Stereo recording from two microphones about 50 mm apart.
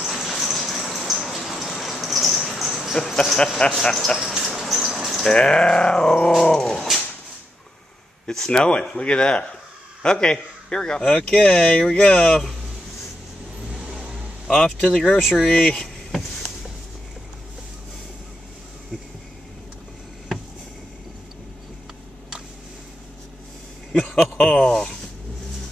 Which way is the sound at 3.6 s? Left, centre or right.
Left.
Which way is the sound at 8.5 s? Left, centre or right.
Left.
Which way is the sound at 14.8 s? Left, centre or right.
Centre.